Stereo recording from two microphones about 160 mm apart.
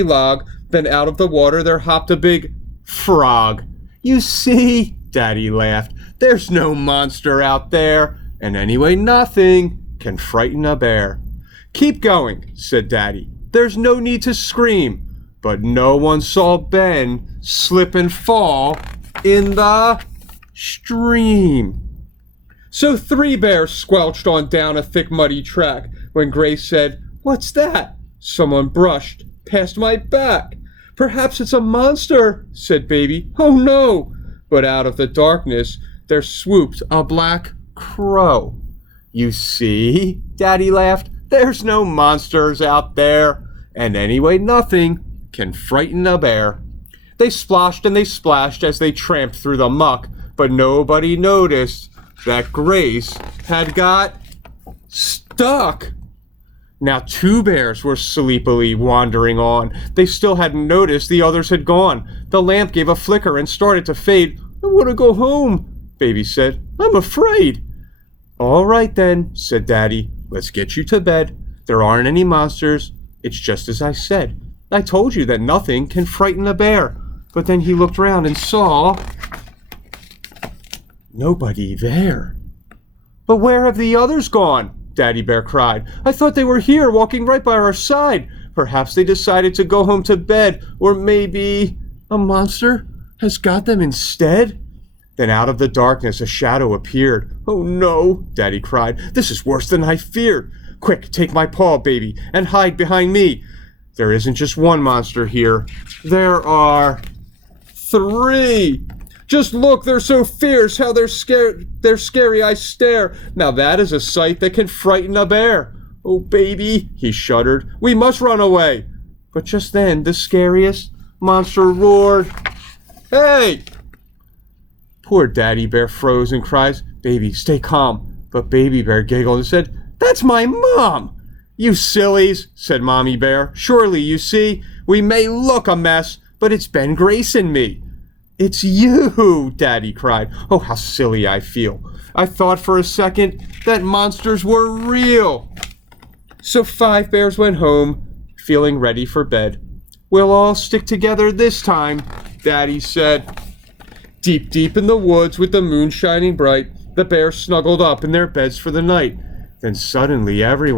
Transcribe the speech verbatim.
log, then out of the water there hopped a big frog. You see, Daddy laughed, there's no monster out there, and anyway nothing can frighten a bear. Keep going, said Daddy. There's no need to scream. But no one saw Ben slip and fall in the stream. So three bears squelched on down a thick muddy track. When Grace said, "What's that?" someone brushed past my back. "Perhaps it's a monster," said Baby. "Oh no!" But out of the darkness there swooped a black crow. You see, Daddy laughed, there's no monsters out there, and anyway nothing can frighten a bear. They splashed and they splashed as they tramped through the muck, but nobody noticed that Grace had got stuck. Now two bears were sleepily wandering on. They still hadn't noticed the others had gone. The lamp gave a flicker and started to fade. "I want to go home," Baby said. "I'm afraid." "All right then," said Daddy. "Let's get you to bed. There aren't any monsters. It's just as I said. I told you that nothing can frighten a bear." But then he looked around and saw nobody there. "But where have the others gone?" Daddy Bear cried. "I thought they were here, walking right by our side. Perhaps they decided to go home to bed, or maybe a monster has got them instead." Then out of the darkness a shadow appeared. "Oh no," Daddy cried. "This is worse than I feared. Quick, take my paw, Baby, and hide behind me. There isn't just one monster here. There are three. Just look, they're so fierce, how they're scared, they're scary, I stare. Now that is a sight that can frighten a bear. Oh, Baby," he shuddered, "we must run away." But just then the scariest monster roared, "Hey!" Poor Daddy Bear froze and cries, "Baby, stay calm." But Baby Bear giggled and said, "That's my mom." "You sillies," said Mommy Bear. "Surely you see, we may look a mess, but it's Ben, Grace, and me." "It's you," Daddy cried. "Oh, how silly I feel. I thought for a second that monsters were real." So five bears went home, feeling ready for bed. "We'll all stick together this time," Daddy said. Deep, deep in the woods with the moon shining bright, the bears snuggled up in their beds for the night. Then suddenly everyone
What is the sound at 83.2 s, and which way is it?
Speech, 25° left (ahead or behind).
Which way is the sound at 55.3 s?
30° left (ahead or behind).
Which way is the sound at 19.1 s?
25° left (ahead or behind).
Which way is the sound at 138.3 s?
25° left (ahead or behind).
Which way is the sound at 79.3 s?
20° left (ahead or behind).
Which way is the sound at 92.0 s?
25° left (ahead or behind).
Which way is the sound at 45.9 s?
30° left (ahead or behind).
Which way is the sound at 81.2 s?
30° left (ahead or behind).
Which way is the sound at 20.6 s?
35° left (ahead or behind).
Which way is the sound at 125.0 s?
25° left (ahead or behind).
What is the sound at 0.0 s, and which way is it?
A woman's voice, 35° left (ahead or behind).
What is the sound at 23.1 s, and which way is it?
Speech, 30° left (ahead or behind).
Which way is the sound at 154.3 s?
30° left (ahead or behind).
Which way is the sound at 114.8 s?
25° left (ahead or behind).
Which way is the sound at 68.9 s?
30° left (ahead or behind).